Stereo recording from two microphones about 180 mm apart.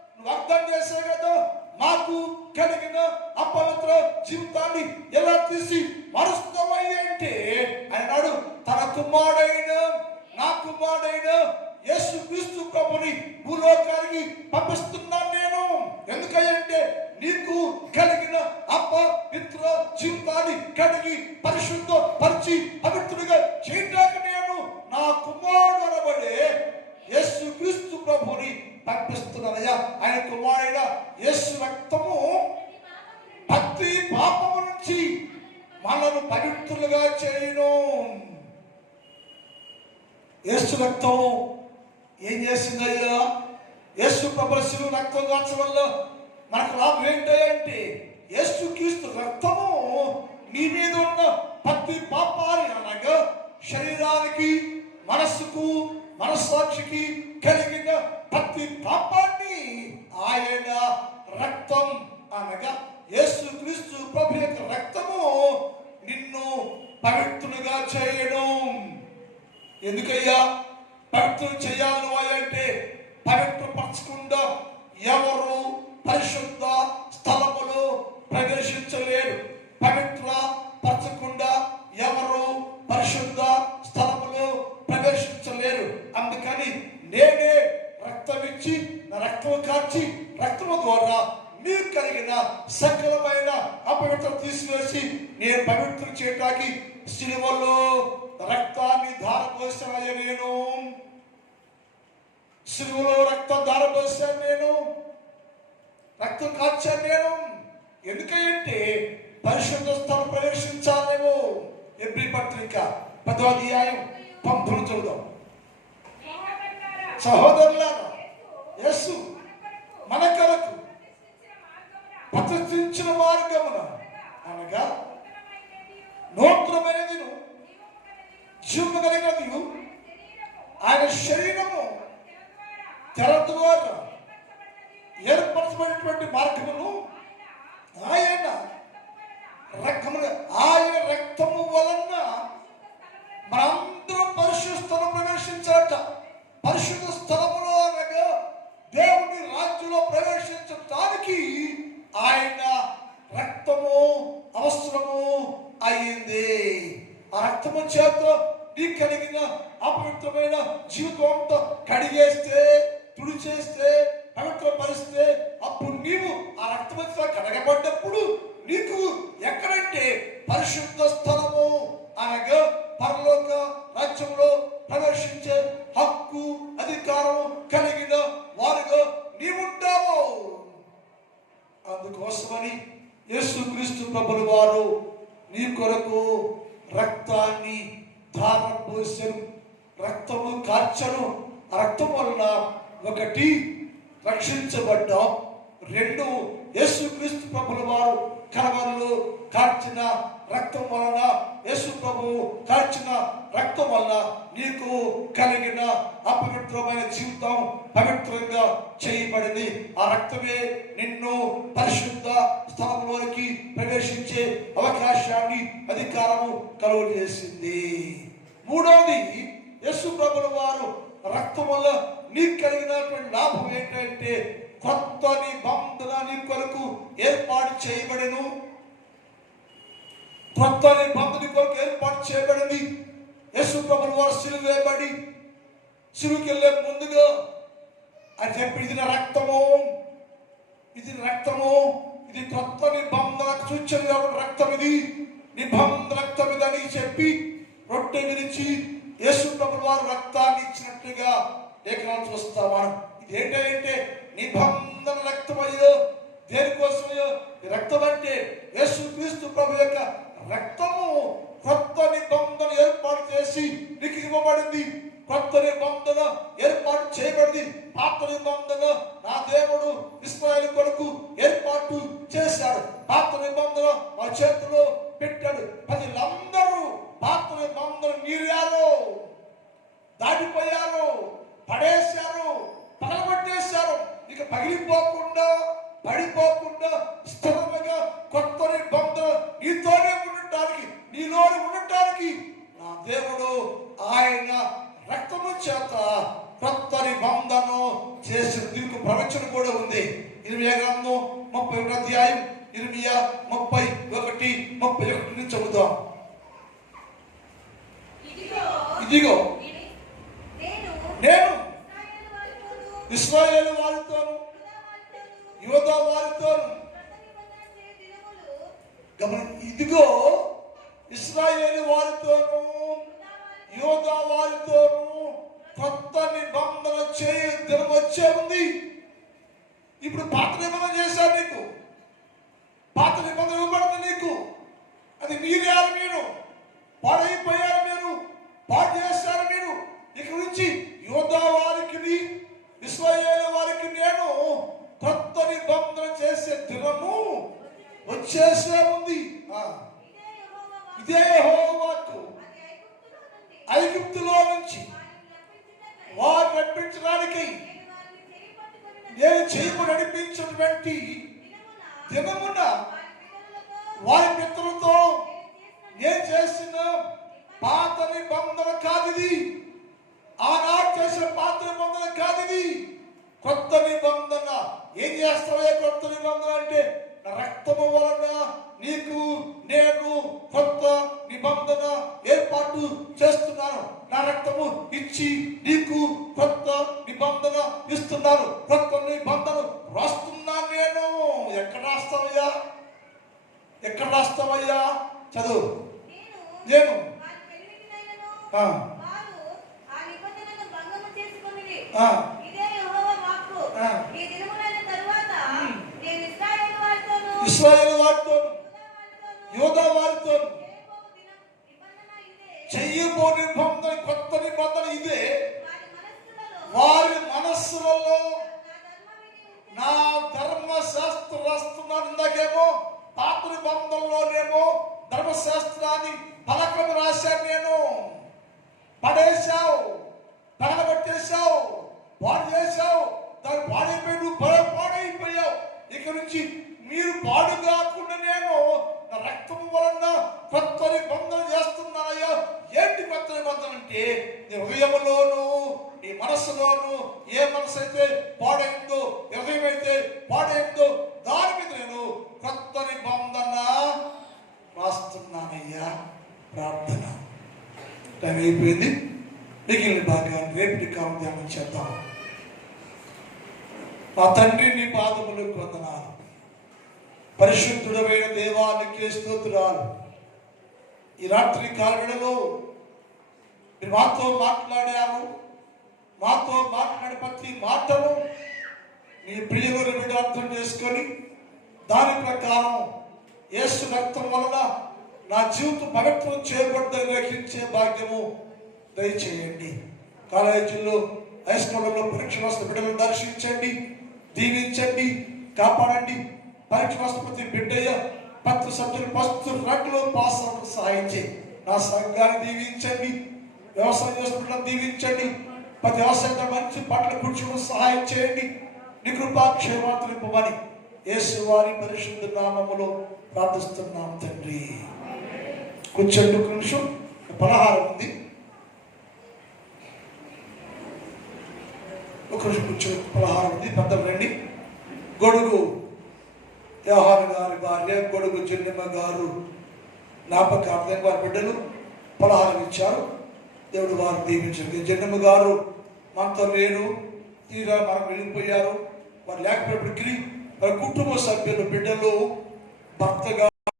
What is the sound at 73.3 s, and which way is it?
Speech, 35° left (ahead or behind).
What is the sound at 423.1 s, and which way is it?
Speech, 35° left (ahead or behind).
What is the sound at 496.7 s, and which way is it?
A man's voice, 35° left (ahead or behind).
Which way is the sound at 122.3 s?
35° left (ahead or behind).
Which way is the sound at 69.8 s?
35° left (ahead or behind).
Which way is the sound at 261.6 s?
35° left (ahead or behind).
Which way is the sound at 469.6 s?
35° left (ahead or behind).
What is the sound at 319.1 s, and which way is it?
Music, 35° left (ahead or behind).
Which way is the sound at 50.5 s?
35° left (ahead or behind).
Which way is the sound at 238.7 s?
35° left (ahead or behind).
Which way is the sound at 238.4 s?
35° left (ahead or behind).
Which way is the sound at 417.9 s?
35° left (ahead or behind).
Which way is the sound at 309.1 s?
35° left (ahead or behind).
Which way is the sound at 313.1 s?
35° left (ahead or behind).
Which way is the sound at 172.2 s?
35° left (ahead or behind).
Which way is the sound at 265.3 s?
35° left (ahead or behind).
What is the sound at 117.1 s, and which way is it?
Speech, 35° left (ahead or behind).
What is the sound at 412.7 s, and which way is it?
Music, 35° left (ahead or behind).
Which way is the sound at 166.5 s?
35° left (ahead or behind).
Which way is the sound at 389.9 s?
35° left (ahead or behind).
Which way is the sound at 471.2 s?
35° left (ahead or behind).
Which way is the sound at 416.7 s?
35° left (ahead or behind).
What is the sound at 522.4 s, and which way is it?
A man's voice, 35° left (ahead or behind).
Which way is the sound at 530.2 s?
35° left (ahead or behind).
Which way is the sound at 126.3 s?
35° left (ahead or behind).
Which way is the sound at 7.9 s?
35° left (ahead or behind).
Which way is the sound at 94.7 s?
35° left (ahead or behind).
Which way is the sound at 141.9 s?
35° left (ahead or behind).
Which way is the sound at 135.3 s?
35° left (ahead or behind).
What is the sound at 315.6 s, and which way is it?
Music, 35° left (ahead or behind).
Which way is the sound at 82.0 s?
35° left (ahead or behind).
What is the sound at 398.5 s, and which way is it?
Speech, 35° left (ahead or behind).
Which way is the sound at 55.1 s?
35° left (ahead or behind).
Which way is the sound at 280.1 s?
35° left (ahead or behind).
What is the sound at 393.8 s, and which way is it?
Speech, 35° left (ahead or behind).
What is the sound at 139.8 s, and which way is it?
Speech, 35° left (ahead or behind).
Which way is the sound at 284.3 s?
35° left (ahead or behind).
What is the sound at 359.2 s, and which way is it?
A man's voice, 35° left (ahead or behind).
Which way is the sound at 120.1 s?
35° left (ahead or behind).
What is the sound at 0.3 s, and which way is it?
Speech, 35° left (ahead or behind).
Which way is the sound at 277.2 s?
35° left (ahead or behind).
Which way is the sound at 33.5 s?
35° left (ahead or behind).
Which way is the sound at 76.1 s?
35° left (ahead or behind).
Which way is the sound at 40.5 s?
35° left (ahead or behind).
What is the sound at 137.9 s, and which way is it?
Speech, 35° left (ahead or behind).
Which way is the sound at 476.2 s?
35° left (ahead or behind).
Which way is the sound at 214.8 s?
35° left (ahead or behind).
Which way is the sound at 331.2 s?
35° left (ahead or behind).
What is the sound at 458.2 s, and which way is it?
Speech, 35° left (ahead or behind).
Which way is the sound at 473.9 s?
35° left (ahead or behind).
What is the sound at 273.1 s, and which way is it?
Speech, 35° left (ahead or behind).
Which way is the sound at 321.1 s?
35° left (ahead or behind).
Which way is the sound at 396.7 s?
35° left (ahead or behind).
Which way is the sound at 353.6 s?
35° left (ahead or behind).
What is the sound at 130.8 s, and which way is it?
A man's voice, 35° left (ahead or behind).